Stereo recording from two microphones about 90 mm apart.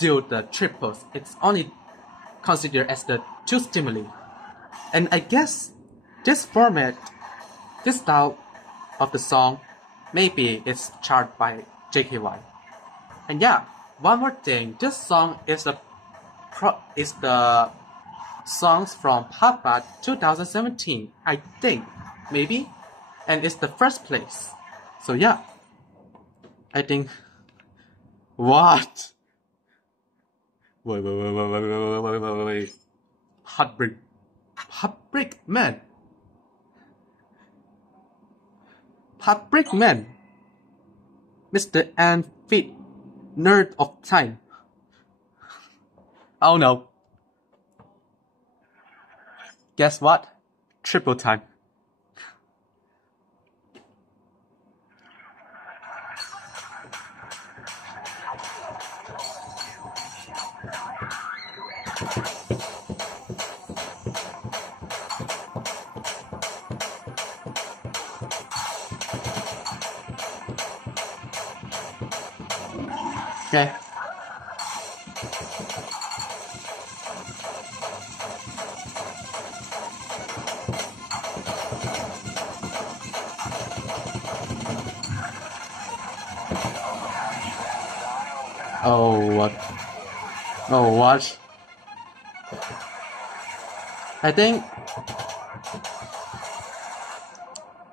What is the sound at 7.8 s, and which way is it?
Speech, 55° left (ahead or behind).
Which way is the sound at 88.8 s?
50° left (ahead or behind).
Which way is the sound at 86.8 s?
45° left (ahead or behind).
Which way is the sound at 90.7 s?
50° left (ahead or behind).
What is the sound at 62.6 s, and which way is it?
Music, 45° left (ahead or behind).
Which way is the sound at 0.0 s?
50° left (ahead or behind).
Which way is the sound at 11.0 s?
40° left (ahead or behind).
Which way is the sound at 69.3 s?
40° left (ahead or behind).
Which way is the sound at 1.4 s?
40° left (ahead or behind).